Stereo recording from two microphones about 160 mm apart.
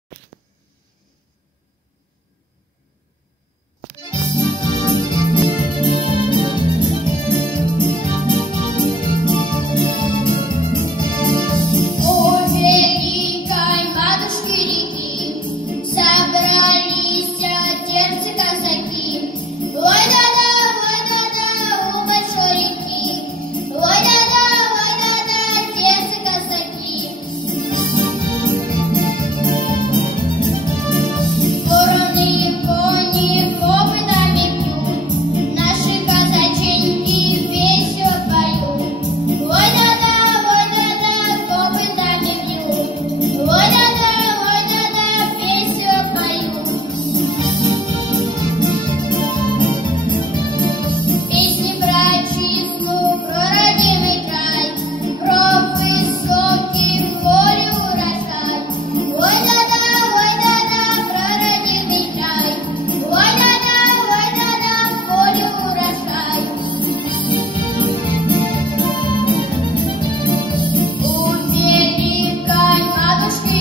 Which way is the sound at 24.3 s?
30° left (ahead or behind).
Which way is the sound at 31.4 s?
25° left (ahead or behind).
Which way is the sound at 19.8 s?
30° left (ahead or behind).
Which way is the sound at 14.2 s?
30° left (ahead or behind).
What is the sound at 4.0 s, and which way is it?
Music, 30° left (ahead or behind).